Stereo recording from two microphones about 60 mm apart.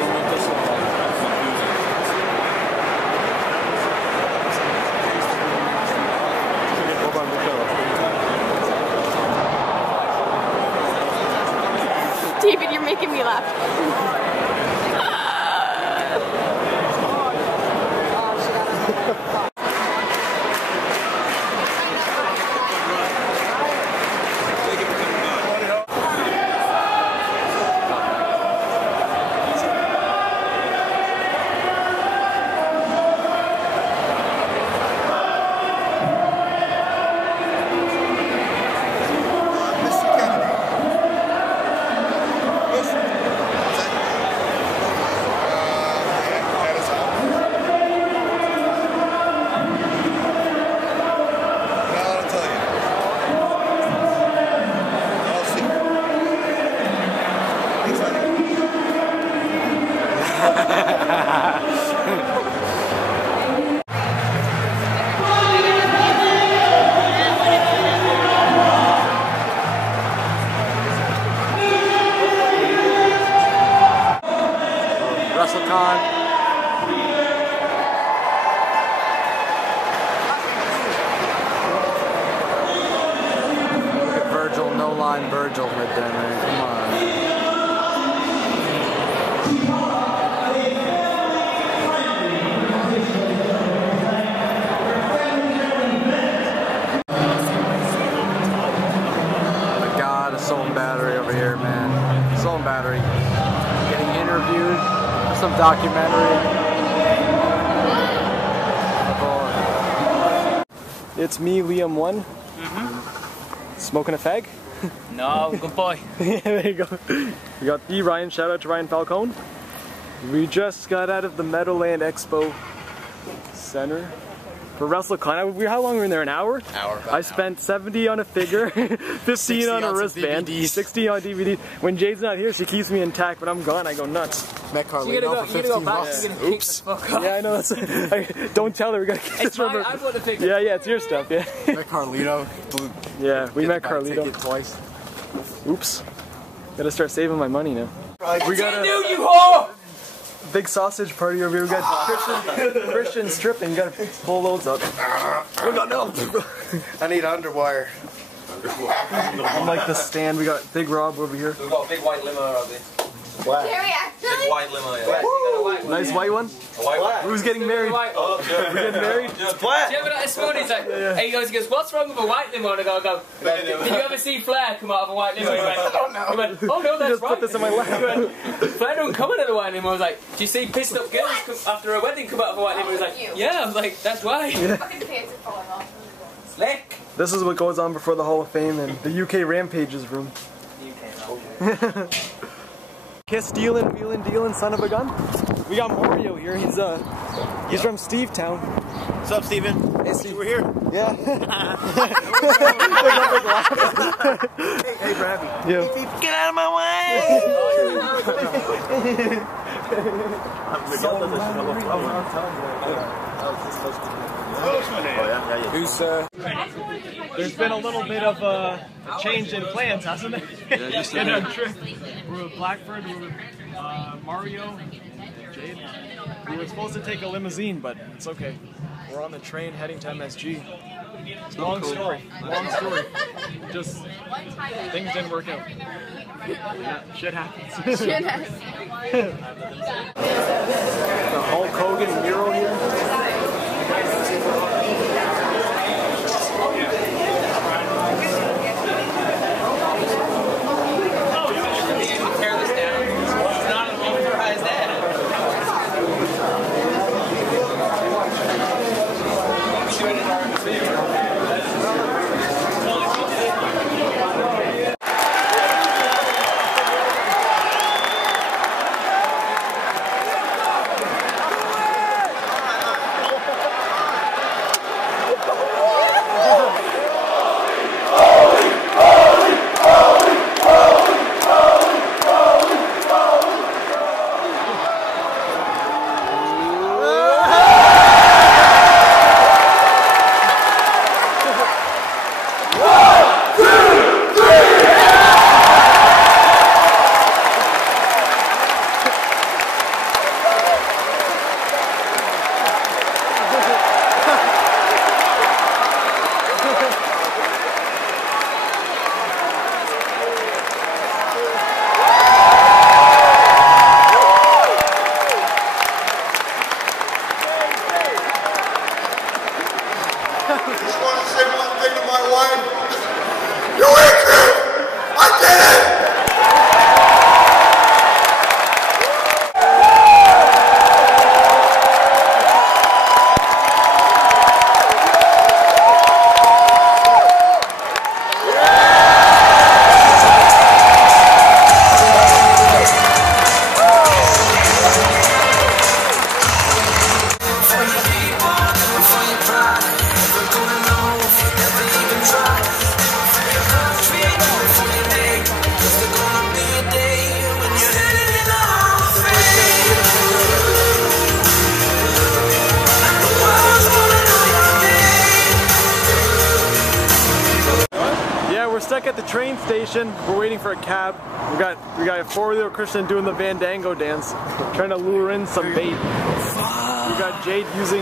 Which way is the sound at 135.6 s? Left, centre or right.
Right.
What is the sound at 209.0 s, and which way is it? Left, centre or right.
Speech, centre.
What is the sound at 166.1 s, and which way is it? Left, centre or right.
A man's voice, centre.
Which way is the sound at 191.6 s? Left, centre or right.
Centre.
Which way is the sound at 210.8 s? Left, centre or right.
Left.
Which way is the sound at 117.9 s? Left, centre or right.
Centre.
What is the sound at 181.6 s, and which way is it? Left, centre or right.
Speech, right.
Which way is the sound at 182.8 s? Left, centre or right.
Right.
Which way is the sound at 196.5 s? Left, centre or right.
Left.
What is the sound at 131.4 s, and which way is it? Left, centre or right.
Speech, centre.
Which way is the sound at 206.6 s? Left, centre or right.
Centre.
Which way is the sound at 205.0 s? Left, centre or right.
Left.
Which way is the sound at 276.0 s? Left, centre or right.
Left.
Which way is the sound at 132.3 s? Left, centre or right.
Right.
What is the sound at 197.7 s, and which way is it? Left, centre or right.
Speech, left.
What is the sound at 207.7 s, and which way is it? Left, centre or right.
Speech, left.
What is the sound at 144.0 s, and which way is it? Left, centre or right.
Speech, right.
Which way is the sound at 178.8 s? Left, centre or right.
Left.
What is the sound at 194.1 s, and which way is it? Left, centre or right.
Speech, left.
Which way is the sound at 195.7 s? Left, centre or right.
Centre.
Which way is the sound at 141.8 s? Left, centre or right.
Right.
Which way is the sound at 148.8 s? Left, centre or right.
Right.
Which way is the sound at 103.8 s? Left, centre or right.
Centre.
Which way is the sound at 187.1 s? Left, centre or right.
Centre.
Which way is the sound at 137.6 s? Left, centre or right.
Left.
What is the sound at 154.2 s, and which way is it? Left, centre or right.
Speech, centre.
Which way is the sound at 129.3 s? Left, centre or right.
Centre.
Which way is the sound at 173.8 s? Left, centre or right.
Right.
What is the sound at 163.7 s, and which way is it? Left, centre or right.
A child's voice, centre.